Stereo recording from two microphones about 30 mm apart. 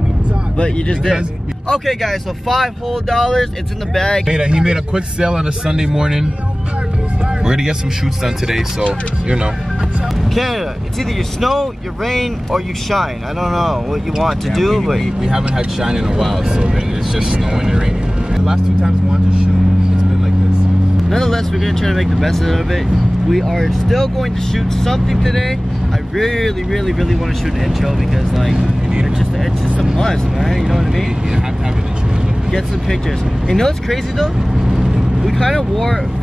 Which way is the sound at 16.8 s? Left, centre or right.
Centre.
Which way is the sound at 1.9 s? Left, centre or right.
Centre.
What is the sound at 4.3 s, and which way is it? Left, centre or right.
Speech, right.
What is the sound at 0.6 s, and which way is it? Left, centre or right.
Speech, left.